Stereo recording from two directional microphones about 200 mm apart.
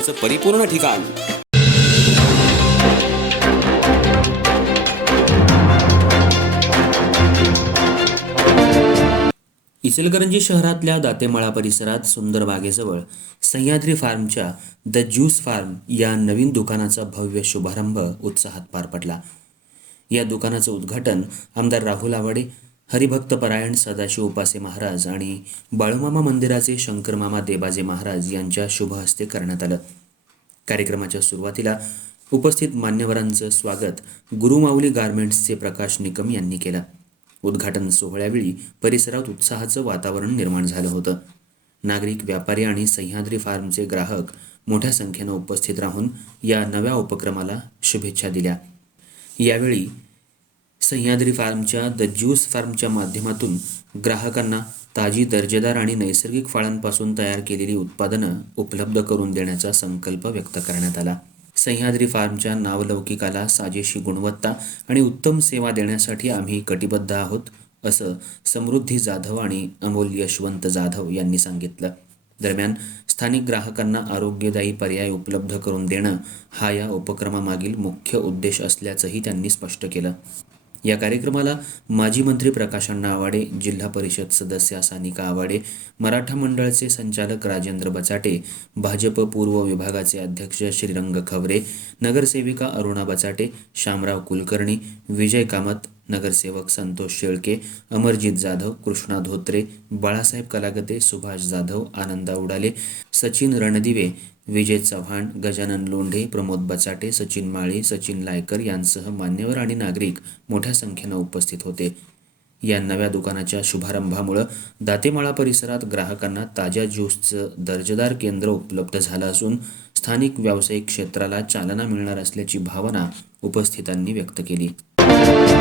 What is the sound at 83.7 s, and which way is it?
Speech, 45° right (ahead or behind).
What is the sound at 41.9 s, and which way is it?
Speech, 45° right (ahead or behind).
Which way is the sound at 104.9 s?
45° right (ahead or behind).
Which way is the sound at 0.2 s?
35° right (ahead or behind).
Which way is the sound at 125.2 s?
Centre (ahead or behind).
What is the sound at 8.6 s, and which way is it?
Music, centre (ahead or behind).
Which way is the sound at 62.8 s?
45° right (ahead or behind).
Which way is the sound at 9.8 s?
40° right (ahead or behind).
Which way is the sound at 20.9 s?
45° right (ahead or behind).